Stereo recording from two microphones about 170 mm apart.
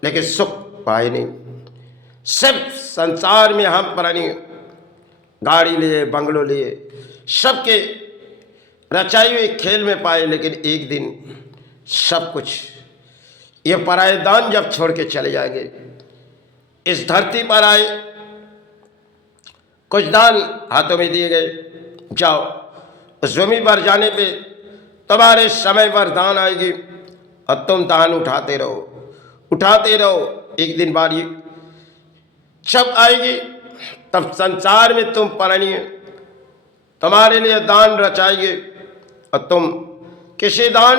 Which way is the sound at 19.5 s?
15° left (ahead or behind).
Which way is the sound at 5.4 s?
15° left (ahead or behind).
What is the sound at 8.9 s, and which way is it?
A man's voice, 15° left (ahead or behind).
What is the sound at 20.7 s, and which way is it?
A man's voice, 15° left (ahead or behind).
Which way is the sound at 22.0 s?
15° left (ahead or behind).